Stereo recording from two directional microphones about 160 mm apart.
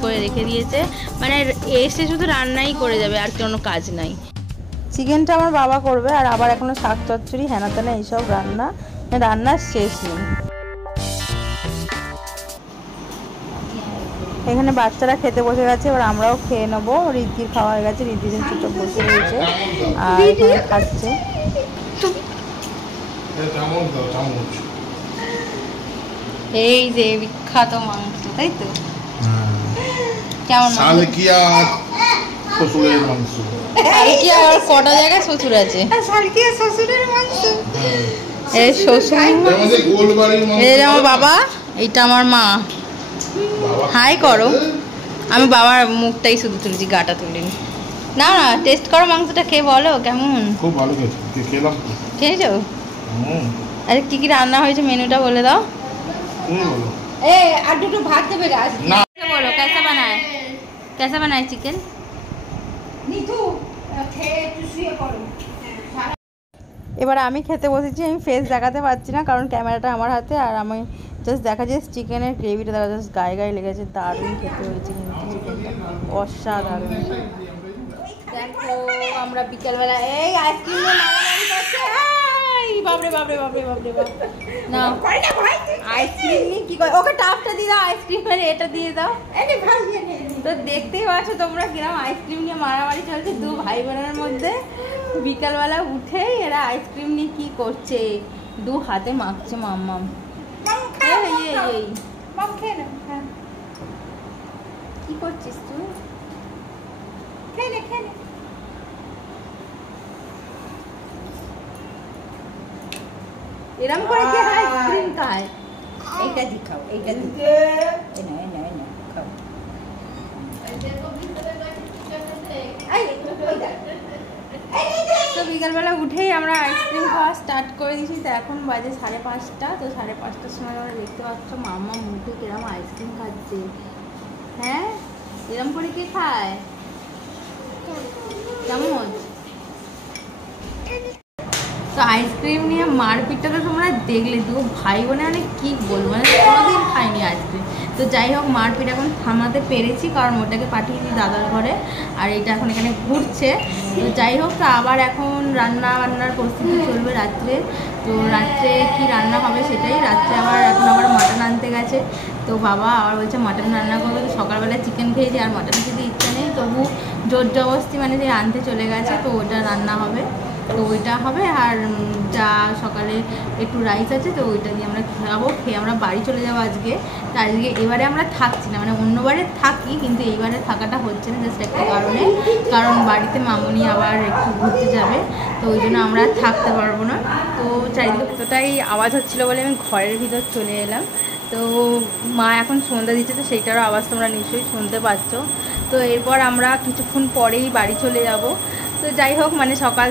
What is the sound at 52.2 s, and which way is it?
A woman's voice, 5° left (ahead or behind).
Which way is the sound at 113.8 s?
15° left (ahead or behind).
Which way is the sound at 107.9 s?
55° right (ahead or behind).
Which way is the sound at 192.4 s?
Centre (ahead or behind).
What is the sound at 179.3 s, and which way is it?
Speech, centre (ahead or behind).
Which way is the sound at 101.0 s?
10° left (ahead or behind).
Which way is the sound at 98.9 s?
20° left (ahead or behind).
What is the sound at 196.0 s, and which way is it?
Speech, centre (ahead or behind).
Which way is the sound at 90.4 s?
15° left (ahead or behind).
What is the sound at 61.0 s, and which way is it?
A woman's voice, 5° right (ahead or behind).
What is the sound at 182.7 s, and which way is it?
Speech, centre (ahead or behind).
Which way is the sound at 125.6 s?
15° left (ahead or behind).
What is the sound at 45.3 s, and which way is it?
A woman's voice, 5° right (ahead or behind).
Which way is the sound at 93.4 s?
10° left (ahead or behind).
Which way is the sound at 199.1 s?
Centre (ahead or behind).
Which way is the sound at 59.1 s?
Centre (ahead or behind).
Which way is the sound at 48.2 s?
Centre (ahead or behind).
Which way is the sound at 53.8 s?
5° right (ahead or behind).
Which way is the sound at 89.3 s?
90° right.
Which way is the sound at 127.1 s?
25° left (ahead or behind).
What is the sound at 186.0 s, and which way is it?
Speech, centre (ahead or behind).